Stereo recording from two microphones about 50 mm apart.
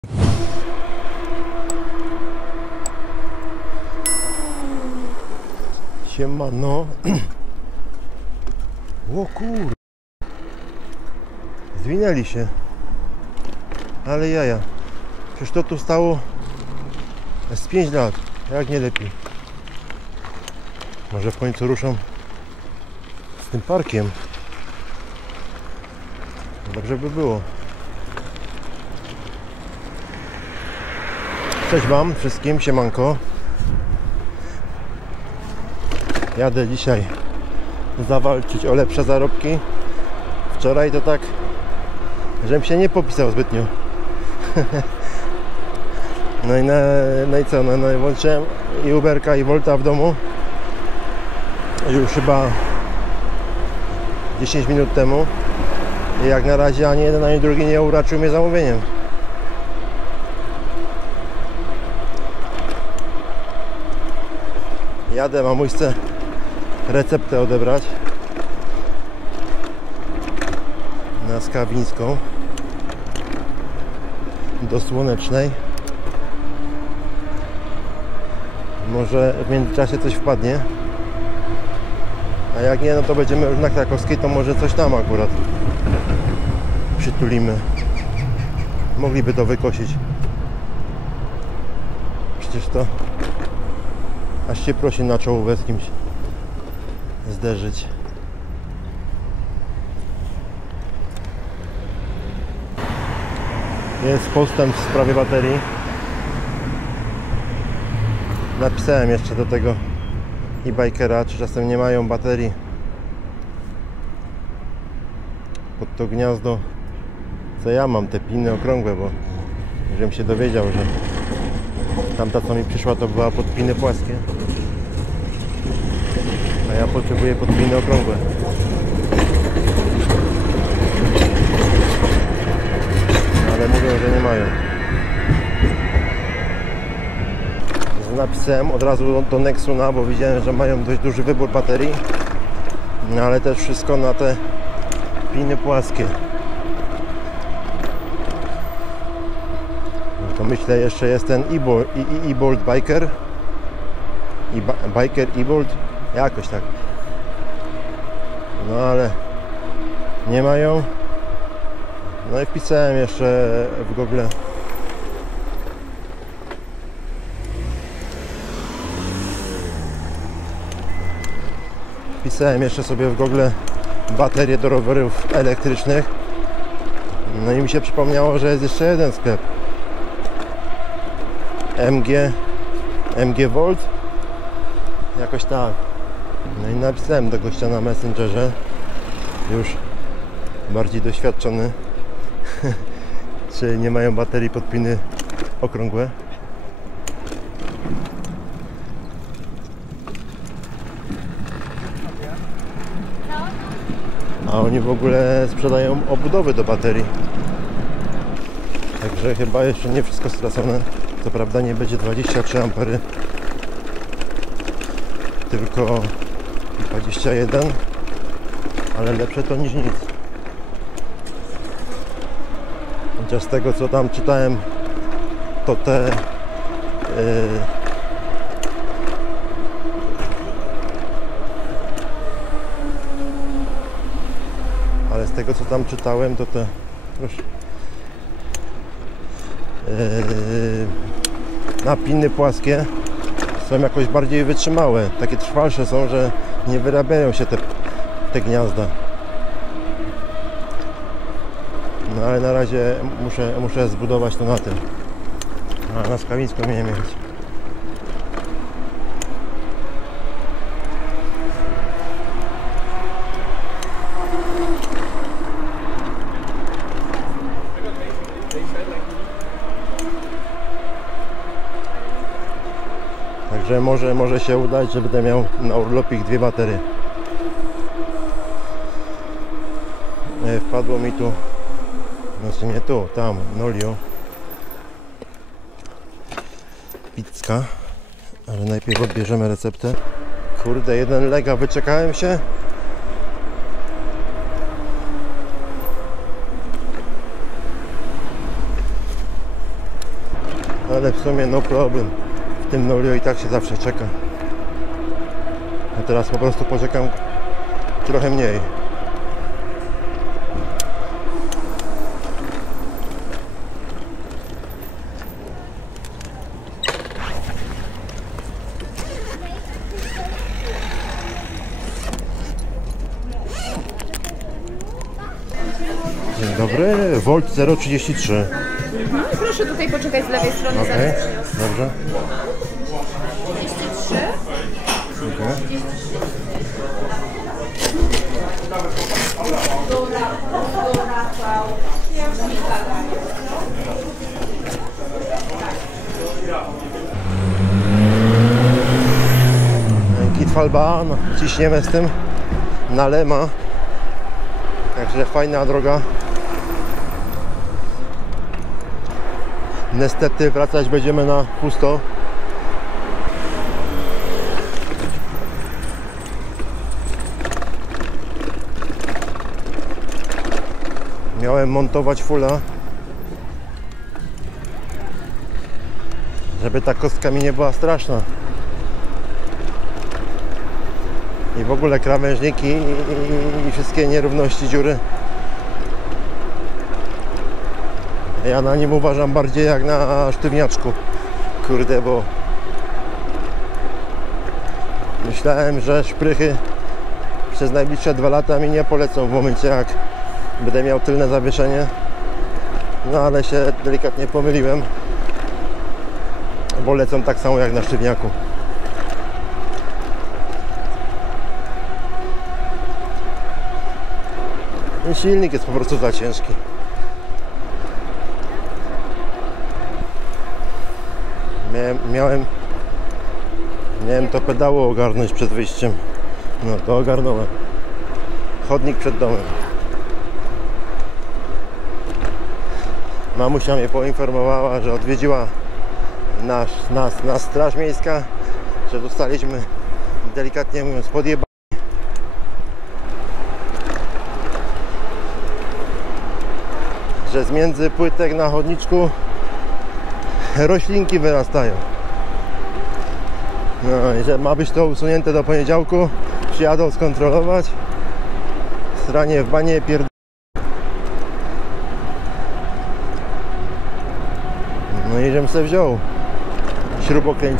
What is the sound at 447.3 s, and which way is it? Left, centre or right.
Speech, centre.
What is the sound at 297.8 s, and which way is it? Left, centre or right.
Vehicle, right.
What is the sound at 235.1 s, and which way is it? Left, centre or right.
Speech, centre.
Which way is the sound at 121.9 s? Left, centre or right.
Right.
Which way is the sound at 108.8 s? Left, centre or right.
Centre.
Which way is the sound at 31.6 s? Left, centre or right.
Centre.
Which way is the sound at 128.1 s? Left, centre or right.
Right.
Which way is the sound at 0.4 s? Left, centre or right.
Centre.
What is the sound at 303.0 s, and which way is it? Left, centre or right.
Speech, centre.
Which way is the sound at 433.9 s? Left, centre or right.
Centre.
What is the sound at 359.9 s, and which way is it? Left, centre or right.
Speech, centre.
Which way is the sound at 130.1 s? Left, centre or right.
Right.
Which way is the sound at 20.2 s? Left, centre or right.
Centre.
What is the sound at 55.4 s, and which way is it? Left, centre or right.
Vehicle, left.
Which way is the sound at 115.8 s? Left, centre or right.
Centre.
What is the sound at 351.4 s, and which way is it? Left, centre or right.
A man's voice, centre.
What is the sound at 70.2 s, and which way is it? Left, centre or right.
Mechanisms, centre.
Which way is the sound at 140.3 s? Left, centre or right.
Centre.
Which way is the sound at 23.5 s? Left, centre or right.
Right.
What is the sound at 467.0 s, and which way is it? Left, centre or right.
Speech, centre.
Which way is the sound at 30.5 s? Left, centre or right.
Right.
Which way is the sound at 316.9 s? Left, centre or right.
Centre.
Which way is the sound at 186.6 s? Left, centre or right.
Centre.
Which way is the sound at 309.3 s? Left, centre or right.
Centre.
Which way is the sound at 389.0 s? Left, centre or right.
Centre.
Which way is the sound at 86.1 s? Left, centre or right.
Right.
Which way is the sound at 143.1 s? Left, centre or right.
Centre.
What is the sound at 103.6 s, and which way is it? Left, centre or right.
Vehicle, right.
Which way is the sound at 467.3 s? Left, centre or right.
Right.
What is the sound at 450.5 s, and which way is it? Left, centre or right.
Speech, centre.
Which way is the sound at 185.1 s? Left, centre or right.
Right.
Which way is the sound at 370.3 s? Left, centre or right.
Centre.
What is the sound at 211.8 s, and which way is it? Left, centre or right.
Speech, right.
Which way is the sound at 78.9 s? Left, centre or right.
Centre.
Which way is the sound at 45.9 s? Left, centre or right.
Centre.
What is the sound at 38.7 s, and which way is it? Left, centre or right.
Speech, centre.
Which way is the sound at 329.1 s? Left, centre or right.
Right.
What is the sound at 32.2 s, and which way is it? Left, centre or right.
Speech, centre.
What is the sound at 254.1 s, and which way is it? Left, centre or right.
Speech, right.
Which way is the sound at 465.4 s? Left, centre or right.
Right.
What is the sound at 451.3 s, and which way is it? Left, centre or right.
Speech, centre.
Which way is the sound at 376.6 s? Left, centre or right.
Centre.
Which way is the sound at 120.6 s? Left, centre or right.
Right.